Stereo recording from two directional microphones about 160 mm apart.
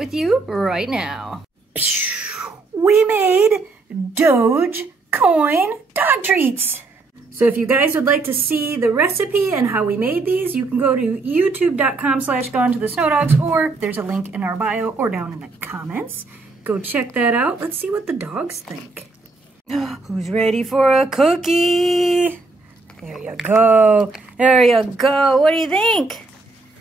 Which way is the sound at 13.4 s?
10° right (ahead or behind).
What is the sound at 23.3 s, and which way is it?
A woman's voice, 10° right (ahead or behind).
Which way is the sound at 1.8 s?
5° right (ahead or behind).